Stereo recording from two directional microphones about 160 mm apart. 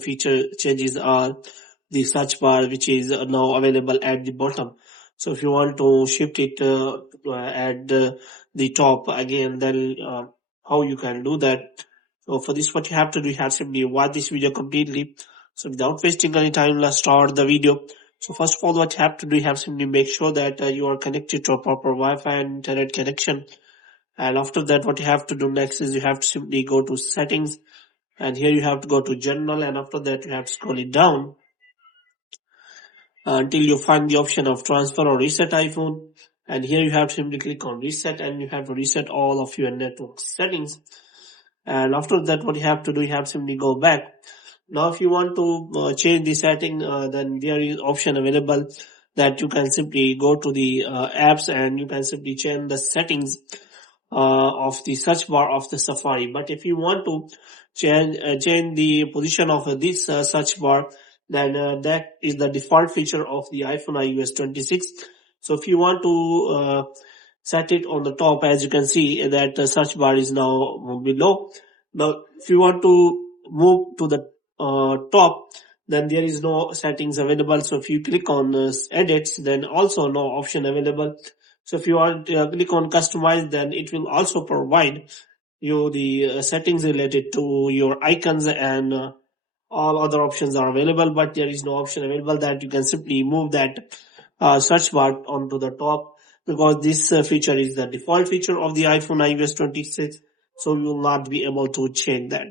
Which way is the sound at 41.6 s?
20° left (ahead or behind).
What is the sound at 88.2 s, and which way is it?
A man's voice, 30° left (ahead or behind).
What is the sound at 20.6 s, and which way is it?
Speech, 30° left (ahead or behind).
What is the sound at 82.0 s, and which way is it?
A man's voice, 30° left (ahead or behind).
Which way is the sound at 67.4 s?
35° left (ahead or behind).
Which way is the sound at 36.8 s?
40° left (ahead or behind).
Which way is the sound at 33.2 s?
35° left (ahead or behind).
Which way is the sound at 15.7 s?
30° left (ahead or behind).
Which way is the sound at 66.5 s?
50° left (ahead or behind).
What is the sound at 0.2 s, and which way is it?
Speech, 35° left (ahead or behind).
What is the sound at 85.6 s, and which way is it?
A man's voice, 30° left (ahead or behind).